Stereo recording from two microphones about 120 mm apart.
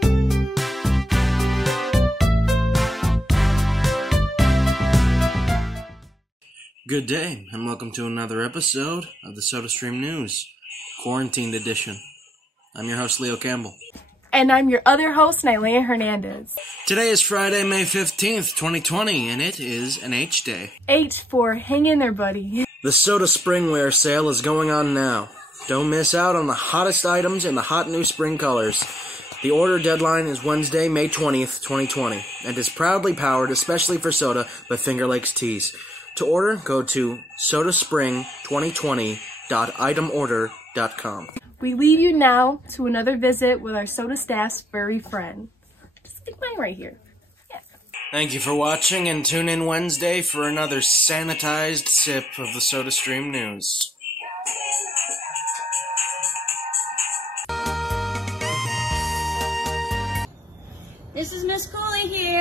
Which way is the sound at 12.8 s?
20° right (ahead or behind).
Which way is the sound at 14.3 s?
10° left (ahead or behind).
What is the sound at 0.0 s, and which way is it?
Music, centre (ahead or behind).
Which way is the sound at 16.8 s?
Centre (ahead or behind).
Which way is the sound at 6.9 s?
15° right (ahead or behind).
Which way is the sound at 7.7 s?
5° right (ahead or behind).